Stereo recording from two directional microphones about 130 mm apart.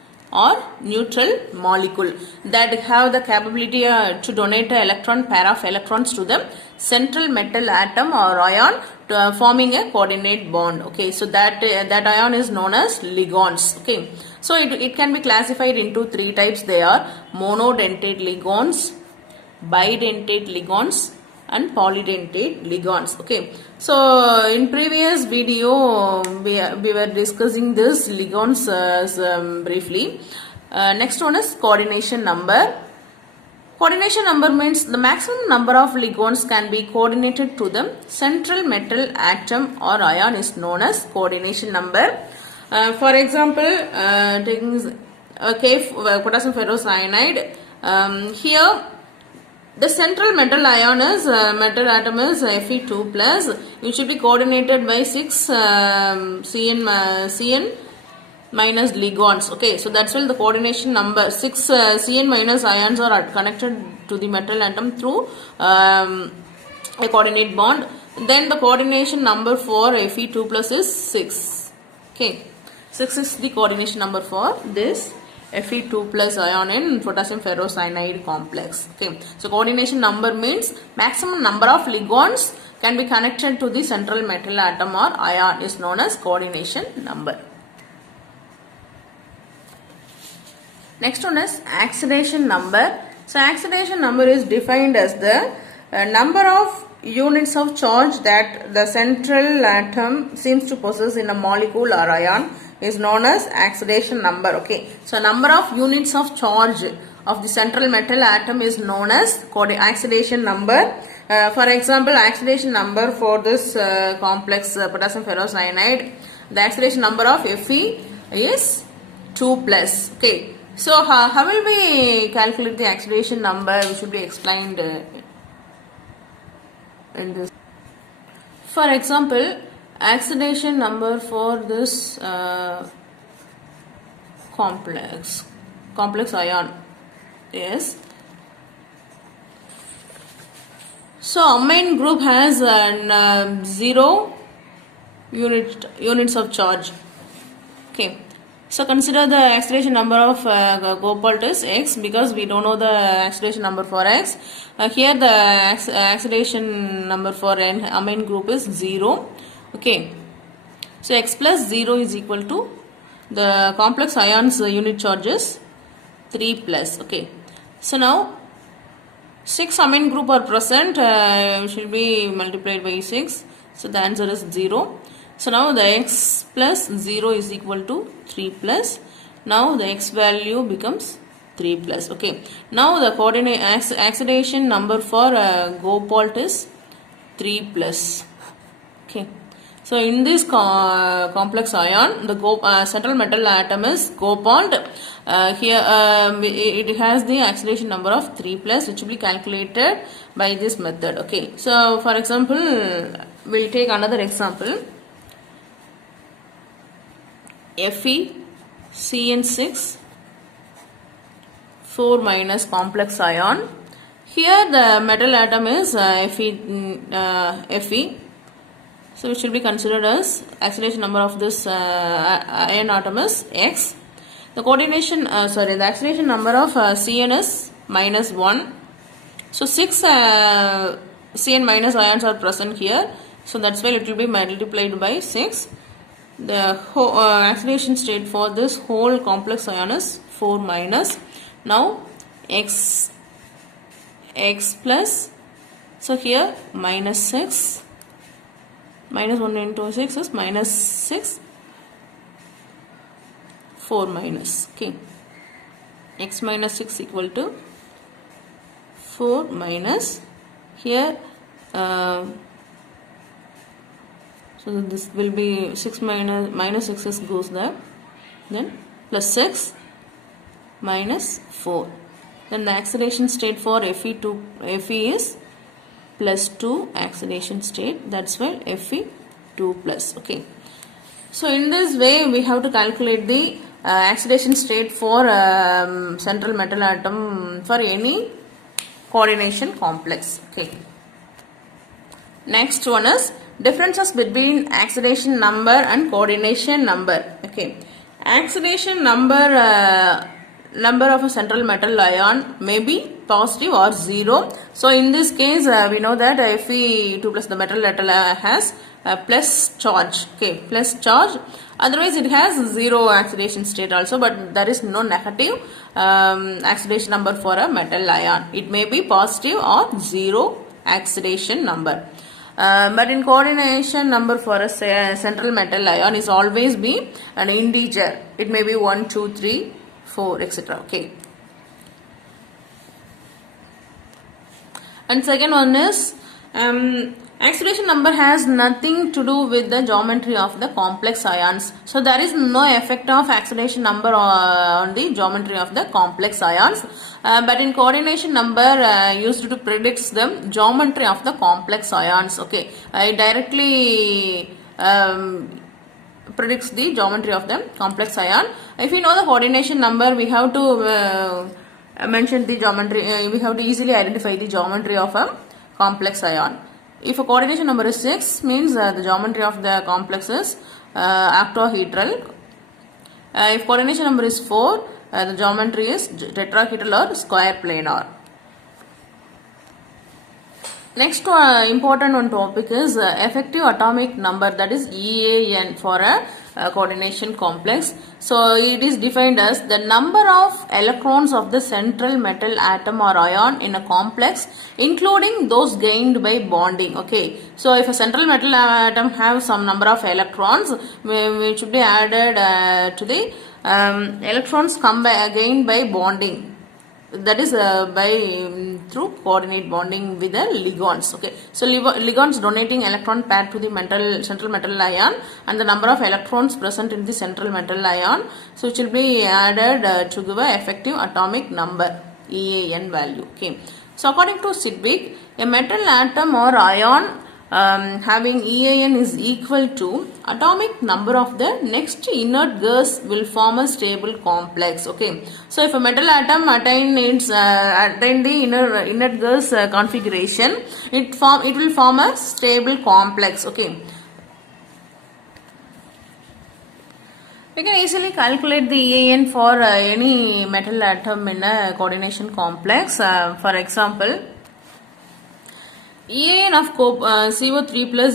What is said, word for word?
or neutral molecule that have the capability uh, to donate an electron pair of electrons to the central metal atom or ion to, uh, forming a coordinate bond. Okay, so that uh, that ion is known as ligands. Okay, so it, it can be classified into three types. They are monodentate ligands, bidentate ligands and polydentate ligands. Okay, so in previous video we, we were discussing this ligands uh, um, briefly. Uh, next one is coordination number. Coordination number means the maximum number of ligands can be coordinated to the central metal atom or ion is known as coordination number. Uh, for example, uh, taking okay, potassium ferrocyanide, um, here the central metal ion is uh, metal atom is F e two plus, which should be coordinated by six um, C n uh, C n minus ligands. Okay, so that's why the coordination number six uh, C n minus ions are connected to the metal atom through um, a coordinate bond. Then the coordination number for F e two plus is six. Okay, six is the coordination number for this F e two plus ion in potassium ferrocyanide complex. Okay, so coordination number means maximum number of ligands can be connected to the central metal atom or ion is known as coordination number. Next one is acceleration number. So acceleration number is defined as the uh, number of units of charge that the central atom seems to possess in a molecule or ion is known as acceleration number. Okay, so number of units of charge of the central metal atom is known as acceleration number. Uh, for example, acceleration number for this uh, complex uh, potassium ferrocyanide, the acceleration number of Fe is two plus. Okay, so how, how will we calculate the acceleration number, which should be explained uh, in this. For example, acceleration number for this uh, complex complex ion is, so amine group has an uh, zero unit units of charge. Okay, so consider the acceleration number of uh, cobalt is x, because we don't know the acceleration number for x. Uh, here the acceleration number for an amine group is zero. Okay, so x plus zero is equal to the complex ions uh, unit charge is three plus. Okay, so now six amine group are present, uh, should be multiplied by six, so the answer is zero. So now the x plus zero is equal to three plus. Now the x value becomes three plus. Okay, now the coordinate acceleration number for uh, cobalt is three plus. Okay, so in this co complex ion, the go uh, central metal atom is cobalt. Uh, here uh, it has the acceleration number of three plus, which will be calculated by this method. Okay, so for example, we'll take another example. Fe C n six four minus complex ion. Here the metal atom is uh, Fe, uh, Fe. So it should be considered as acceleration number of this uh, ion atom is x. The coordination, uh, sorry, the acceleration number of uh, C n is minus one. So six uh, C n minus ions are present here. So that's why it will be multiplied by six. The whole, uh, acceleration state for this whole complex ion is four minus. Now x x plus, so here minus six. minus one into six is minus six, four minus. Okay, x minus six equal to four minus here. Uh, so this will be six minus minus six goes there, then plus six minus four. Then the acceleration state for F E two F E is plus two acceleration state. That's why F E two plus. Okay. So in this way we have to calculate the uh, acceleration state for um, central metal atom for any coordination complex. Okay. Next one is differences between acceleration number and coordination number. Okay. Acceleration number uh, number of a central metal ion may be positive or zero. So in this case uh, we know that F E two plus, the metal metal uh, has uh, plus charge. Okay, plus charge. Otherwise it has zero acceleration state also, but there is no negative um, acceleration number for a metal ion. It may be positive or zero acceleration number. Uh, but in coordination number for a central metal ion is always be an integer. It may be one, two, three, four, et cetera. Okay. And second one is um, acceleration number has nothing to do with the geometry of the complex ions. So there is no effect of acceleration number on the geometry of the complex ions. Uh, but in coordination number uh, used to predict the geometry of the complex ions. Okay, I directly um, predicts the geometry of the complex ion. If we know the coordination number, we have to uh, mention the geometry. Uh, we have to easily identify the geometry of a complex ion. If a coordination number is six, means uh, the geometry of the complex is uh, octahedral. Uh, if coordination number is four, uh, the geometry is tetrahedral or square planar. Next uh, important one topic is uh, effective atomic number, that is E A N for a uh, coordination complex. So it is defined as the number of electrons of the central metal atom or ion in a complex, including those gained by bonding. Okay, so if a central metal atom have some number of electrons, which should be added uh, to the um, electrons come by, gained by bonding. That is uh, by um, through coordinate bonding with the ligands. Okay, so ligands donating electron pair to the metal central metal ion, and the number of electrons present in the central metal ion, so it will be added uh, to give a effective atomic number, E A N value. Okay, so according to Sidgwick, a metal atom or ion um, having E A N is equal to atomic number of the next inert gas will form a stable complex. Okay, so if a metal atom attain its uh, attain the inner inert gas uh, configuration, it form it will form a stable complex. Okay, we can easily calculate the E A N for uh, any metal atom in a coordination complex. Uh, for example, E A N of uh, C O three plus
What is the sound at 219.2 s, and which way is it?
A woman's voice, 50° right (ahead or behind).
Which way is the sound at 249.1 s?
55° right (ahead or behind).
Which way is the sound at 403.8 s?
10° right (ahead or behind).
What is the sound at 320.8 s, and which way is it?
A woman's voice, 35° right (ahead or behind).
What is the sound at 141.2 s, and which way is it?
A woman's voice, 35° right (ahead or behind).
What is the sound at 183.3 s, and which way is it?
Speech, 50° right (ahead or behind).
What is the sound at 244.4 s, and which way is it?
Speech, 55° right (ahead or behind).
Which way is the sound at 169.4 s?
55° right (ahead or behind).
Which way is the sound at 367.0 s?
30° right (ahead or behind).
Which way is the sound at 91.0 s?
25° right (ahead or behind).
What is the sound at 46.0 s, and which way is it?
A woman's voice, 40° right (ahead or behind).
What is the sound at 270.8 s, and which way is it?
Speech, 50° right (ahead or behind).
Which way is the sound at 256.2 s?
50° right (ahead or behind).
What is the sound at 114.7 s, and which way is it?
A woman's voice, 25° right (ahead or behind).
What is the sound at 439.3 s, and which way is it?
A woman's voice, 5° right (ahead or behind).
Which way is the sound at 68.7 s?
45° right (ahead or behind).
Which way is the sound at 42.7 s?
40° right (ahead or behind).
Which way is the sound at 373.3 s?
35° right (ahead or behind).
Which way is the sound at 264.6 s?
50° right (ahead or behind).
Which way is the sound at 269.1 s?
50° right (ahead or behind).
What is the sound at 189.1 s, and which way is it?
Speech, 55° right (ahead or behind).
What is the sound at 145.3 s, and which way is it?
A woman's voice, 50° right (ahead or behind).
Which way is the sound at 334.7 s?
35° right (ahead or behind).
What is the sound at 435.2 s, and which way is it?
A woman's voice, 35° right (ahead or behind).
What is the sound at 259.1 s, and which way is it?
Speech, 45° right (ahead or behind).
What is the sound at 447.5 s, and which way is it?
A woman's voice, 35° right (ahead or behind).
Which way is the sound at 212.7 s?
20° right (ahead or behind).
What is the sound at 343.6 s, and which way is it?
A woman's voice, 35° right (ahead or behind).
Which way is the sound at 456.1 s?
35° right (ahead or behind).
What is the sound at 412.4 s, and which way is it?
A woman's voice, 30° right (ahead or behind).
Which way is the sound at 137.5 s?
40° right (ahead or behind).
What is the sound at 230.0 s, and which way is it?
A woman's voice, 45° right (ahead or behind).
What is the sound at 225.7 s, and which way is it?
A woman's voice, 15° right (ahead or behind).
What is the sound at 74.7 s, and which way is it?
A woman's voice, 5° right (ahead or behind).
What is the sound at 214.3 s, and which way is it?
A woman's voice, 40° right (ahead or behind).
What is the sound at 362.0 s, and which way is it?
A woman's voice, 15° right (ahead or behind).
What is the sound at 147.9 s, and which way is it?
A woman's voice, 50° right (ahead or behind).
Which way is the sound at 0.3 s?
45° right (ahead or behind).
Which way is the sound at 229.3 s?
50° right (ahead or behind).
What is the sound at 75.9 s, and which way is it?
A woman's voice, 35° right (ahead or behind).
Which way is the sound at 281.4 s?
35° right (ahead or behind).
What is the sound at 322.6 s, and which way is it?
A woman's voice, 25° right (ahead or behind).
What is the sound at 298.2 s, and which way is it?
A woman's voice, 40° right (ahead or behind).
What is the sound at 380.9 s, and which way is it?
A woman's voice, 30° right (ahead or behind).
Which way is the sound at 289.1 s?
15° right (ahead or behind).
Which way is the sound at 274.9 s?
50° right (ahead or behind).